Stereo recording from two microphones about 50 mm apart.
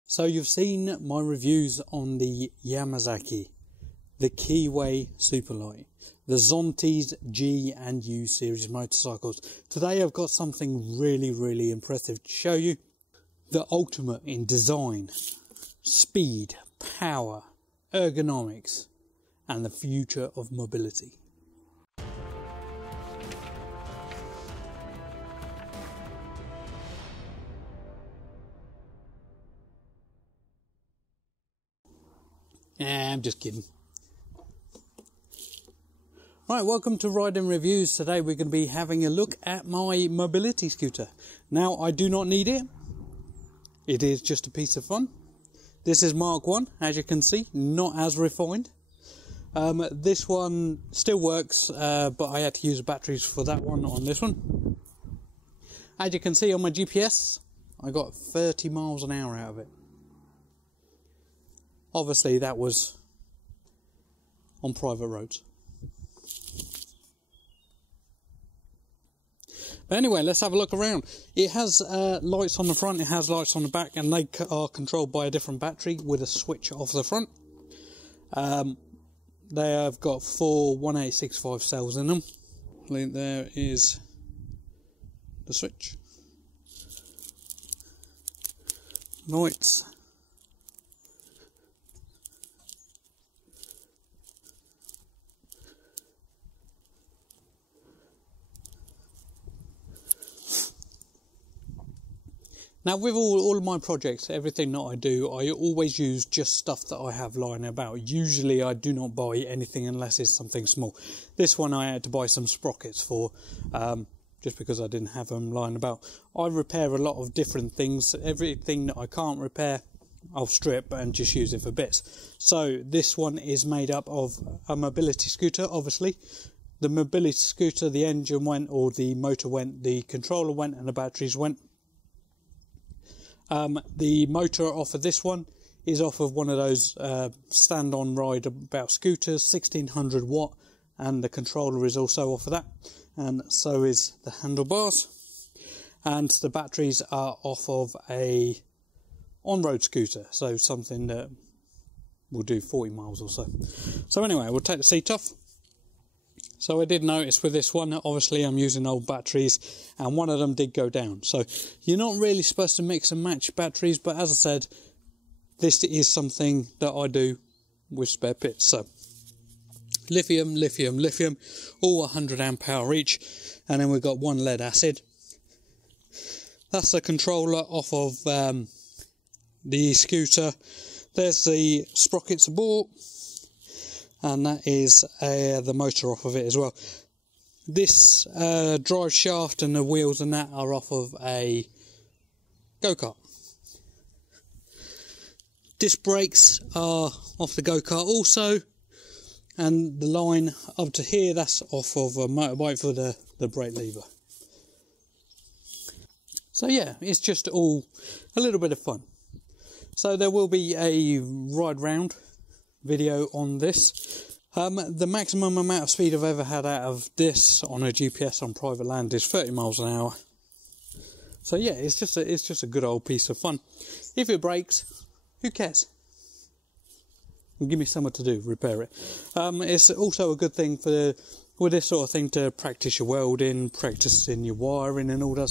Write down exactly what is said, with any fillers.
So you've seen my reviews on the Yamazaki, the Keyway Superlight, the Zontes G and U series motorcycles. Today I've got something really, really impressive to show you. The ultimate in design, speed, power, ergonomics, and the future of mobility. I'm just kidding. Right, welcome to Riding Reviews. Today we're going to be having a look at my mobility scooter. Now, I do not need it. It is just a piece of fun. This is Mark one, as you can see, not as refined. Um, this one still works, uh, but I had to use batteries for that one on this one. As you can see on my G P S, I got thirty miles an hour out of it. Obviously that was on private roads. But anyway, let's have a look around. It has uh, lights on the front, it has lights on the back, and they are controlled by a different battery with a switch off the front. Um, they have got four one eight six five cells in them. There is the switch. Lights. Now, with all, all of my projects, everything that I do, I always use just stuff that I have lying about. Usually I do not buy anything unless it's something small. This one I had to buy some sprockets for, um, just because I didn't have them lying about. I repair a lot of different things. Everything that I can't repair, I'll strip and just use it for bits. So this one is made up of a mobility scooter, obviously. The mobility scooter, the engine went, or the motor went, the controller went, and the batteries went. Um, the motor off of this one is off of one of those uh, stand-on ride about scooters, sixteen hundred watt, and the controller is also off of that, and so is the handlebars. And the batteries are off of a on-road scooter, so something that will do forty miles or so. So anyway, we'll take the seat off. So I did notice with this one, obviously I'm using old batteries, and one of them did go down. So you're not really supposed to mix and match batteries, but as I said, this is something that I do with spare bits. So lithium, lithium, lithium, all one hundred amp hour each, and then we've got one lead acid. That's the controller off of um, the scooter. There's the sprocket support. And that is uh, the motor off of it as well. This uh, drive shaft and the wheels and that are off of a go-kart. Disc brakes are off the go-kart also. And the line up to here, that's off of a motorbike for the, the brake lever. So yeah, it's just all a little bit of fun. So there will be a ride round video on this. Um, the maximum amount of speed I've ever had out of this on a G P S on private land is thirty miles an hour. So yeah, it's just a, it's just a good old piece of fun. If it breaks, who cares? Give me something to do, repair it. Um, it's also a good thing for with this sort of thing to practice your welding, practice in your wiring and all that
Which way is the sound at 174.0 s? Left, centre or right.
Centre.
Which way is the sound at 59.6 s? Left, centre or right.
Centre.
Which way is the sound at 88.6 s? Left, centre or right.
Right.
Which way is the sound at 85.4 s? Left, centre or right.
Centre.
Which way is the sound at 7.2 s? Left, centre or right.
Right.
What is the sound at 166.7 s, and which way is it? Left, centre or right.
Speech, right.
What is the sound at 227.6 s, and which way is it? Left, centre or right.
Speech, right.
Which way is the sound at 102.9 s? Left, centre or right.
Centre.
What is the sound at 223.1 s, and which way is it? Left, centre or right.
Speech, right.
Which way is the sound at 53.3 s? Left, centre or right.
Centre.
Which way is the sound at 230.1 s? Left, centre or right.
Centre.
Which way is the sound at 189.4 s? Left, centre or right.
Right.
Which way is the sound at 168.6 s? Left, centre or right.
Centre.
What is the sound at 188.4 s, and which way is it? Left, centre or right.
Speech, centre.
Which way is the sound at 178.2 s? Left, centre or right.
Right.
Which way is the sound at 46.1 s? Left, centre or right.
Right.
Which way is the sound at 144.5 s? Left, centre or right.
Right.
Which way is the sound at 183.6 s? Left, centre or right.
Centre.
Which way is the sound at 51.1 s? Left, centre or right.
Right.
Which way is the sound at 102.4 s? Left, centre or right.
Right.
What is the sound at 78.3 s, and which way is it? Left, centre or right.
Speech, right.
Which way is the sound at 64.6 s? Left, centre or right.
Right.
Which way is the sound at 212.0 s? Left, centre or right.
Right.